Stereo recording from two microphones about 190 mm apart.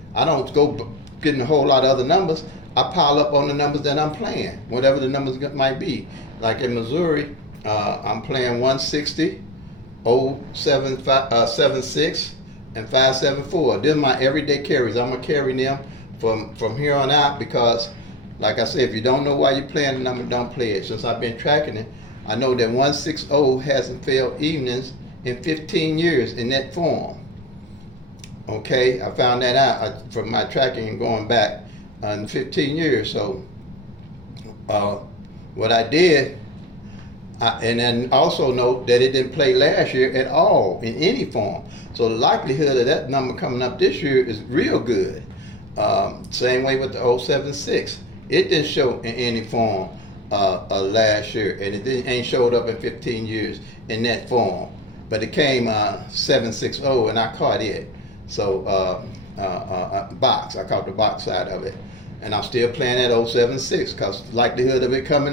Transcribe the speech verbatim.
I don't go getting a whole lot of other numbers. I pile up on the numbers that I'm playing, whatever the numbers might be. Like in Missouri, uh, I'm playing one sixty, oh seven six, and five seven four. These are my everyday carries. I'm gonna carry them from from here on out because, like I said, if you don't know why you're playing the number, don't play it. Since I've been tracking it, I know that one sixty hasn't failed evenings in fifteen years in that form. Okay, I found that out from my tracking and going back uh, in fifteen years. So uh, what I did, I, and then also note that it didn't play last year at all in any form. So the likelihood of that number coming up this year is real good. Um, same way with the oh seven six. It didn't show in any form uh, uh, last year, and it didn't, ain't showed up in fifteen years in that form. But it came uh, seven sixty, and I caught it. So uh, uh, uh, box, I caught the box side of it, and I'm still playing at oh seven six because the likelihood of it coming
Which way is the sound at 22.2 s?
70° left (ahead or behind).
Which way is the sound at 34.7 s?
70° left (ahead or behind).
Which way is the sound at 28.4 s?
70° left (ahead or behind).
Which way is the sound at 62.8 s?
65° left (ahead or behind).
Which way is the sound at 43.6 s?
70° left (ahead or behind).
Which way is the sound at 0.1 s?
70° left (ahead or behind).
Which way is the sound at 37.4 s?
70° left (ahead or behind).